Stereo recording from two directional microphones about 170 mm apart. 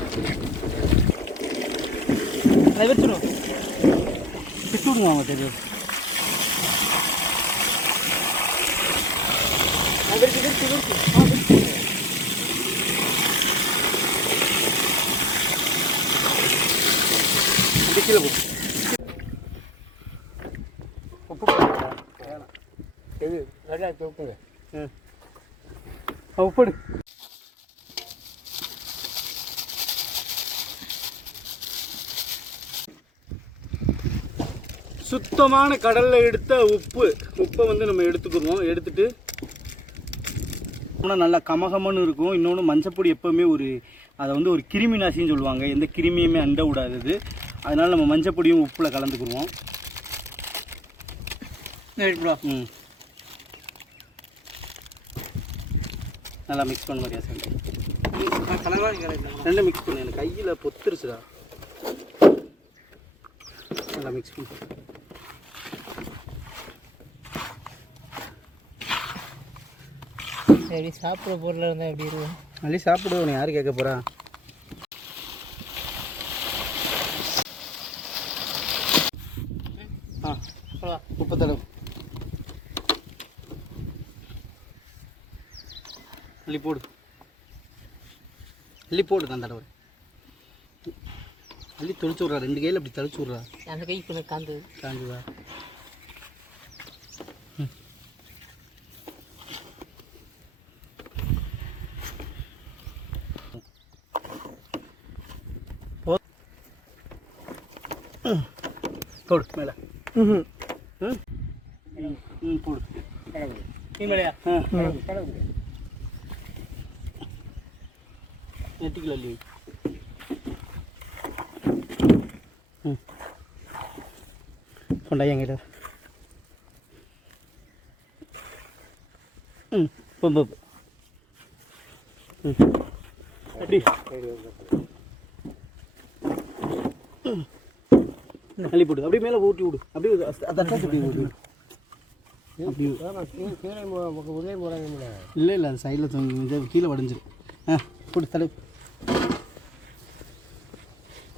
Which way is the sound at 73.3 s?
10° right (ahead or behind).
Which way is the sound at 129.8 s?
Centre (ahead or behind).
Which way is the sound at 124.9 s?
5° left (ahead or behind).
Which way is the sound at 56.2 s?
15° right (ahead or behind).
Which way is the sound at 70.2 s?
Centre (ahead or behind).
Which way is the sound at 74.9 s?
15° right (ahead or behind).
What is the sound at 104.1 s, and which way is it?
Wild animals, 50° right (ahead or behind).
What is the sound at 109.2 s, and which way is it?
Speech, 10° right (ahead or behind).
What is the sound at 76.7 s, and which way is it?
Vehicle, 10° right (ahead or behind).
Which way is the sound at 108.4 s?
50° right (ahead or behind).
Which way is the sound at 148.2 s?
15° left (ahead or behind).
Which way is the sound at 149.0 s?
25° left (ahead or behind).